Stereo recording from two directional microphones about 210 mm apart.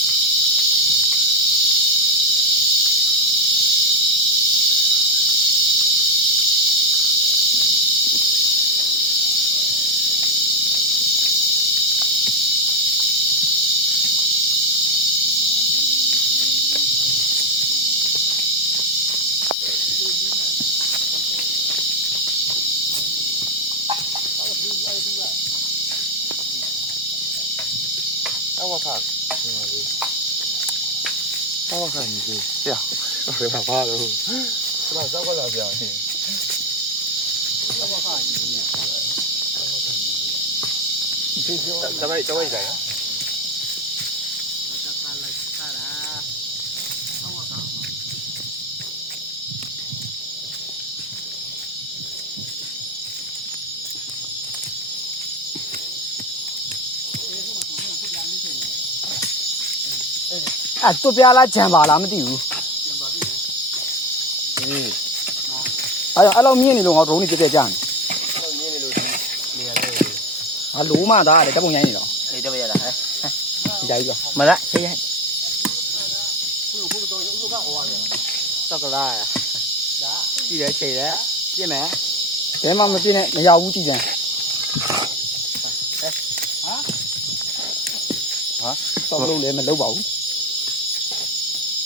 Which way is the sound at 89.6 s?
15° left (ahead or behind).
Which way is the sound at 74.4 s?
Centre (ahead or behind).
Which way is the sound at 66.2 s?
15° left (ahead or behind).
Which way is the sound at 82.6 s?
20° left (ahead or behind).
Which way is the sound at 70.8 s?
25° left (ahead or behind).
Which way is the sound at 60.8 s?
20° left (ahead or behind).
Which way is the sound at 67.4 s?
20° left (ahead or behind).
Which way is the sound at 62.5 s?
5° left (ahead or behind).